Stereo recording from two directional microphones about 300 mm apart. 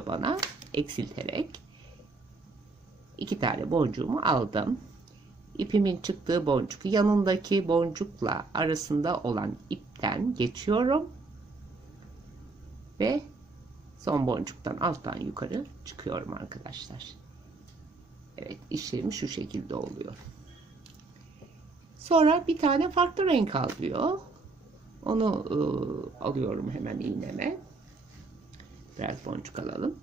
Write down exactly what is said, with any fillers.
bana eksilterek iki tane boncuğumu aldım. İpimin çıktığı boncuk yanındaki boncukla arasında olan ipten geçiyorum ve son boncuktan alttan yukarı çıkıyorum arkadaşlar. Evet, işlemi şu şekilde oluyor. Sonra bir tane farklı renk al diyor. Onu ıı, alıyorum hemen iğneme. Biraz boncuk alalım.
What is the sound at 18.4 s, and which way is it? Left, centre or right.
Speech, centre.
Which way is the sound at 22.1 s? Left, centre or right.
Centre.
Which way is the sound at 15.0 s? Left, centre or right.
Centre.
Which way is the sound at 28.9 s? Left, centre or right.
Right.